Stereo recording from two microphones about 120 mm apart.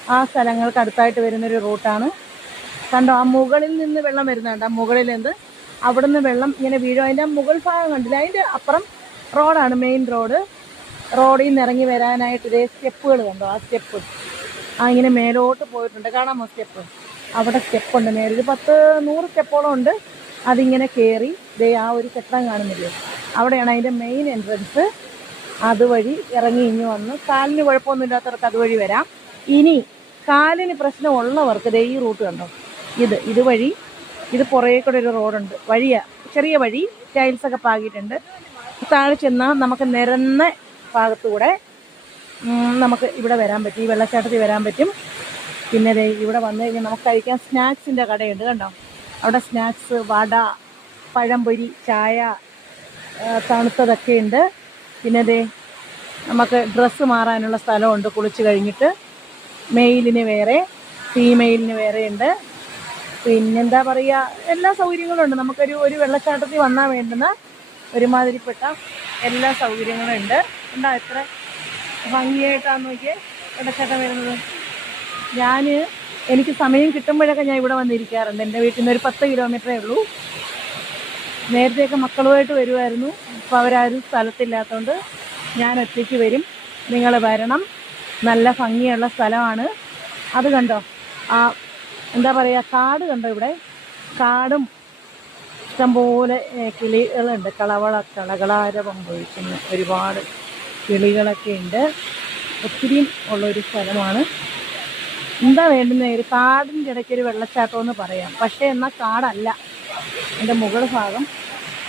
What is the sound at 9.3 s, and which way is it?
Speech, 25° right (ahead or behind).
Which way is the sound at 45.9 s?
25° right (ahead or behind).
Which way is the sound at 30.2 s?
10° right (ahead or behind).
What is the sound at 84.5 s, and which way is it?
Speech, 20° right (ahead or behind).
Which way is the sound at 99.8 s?
10° right (ahead or behind).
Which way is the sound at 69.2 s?
20° right (ahead or behind).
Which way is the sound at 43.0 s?
35° right (ahead or behind).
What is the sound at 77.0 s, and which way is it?
Speech, 10° right (ahead or behind).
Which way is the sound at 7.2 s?
40° right (ahead or behind).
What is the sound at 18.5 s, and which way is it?
Speech, 20° right (ahead or behind).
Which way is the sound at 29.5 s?
35° right (ahead or behind).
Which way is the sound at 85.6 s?
70° right (ahead or behind).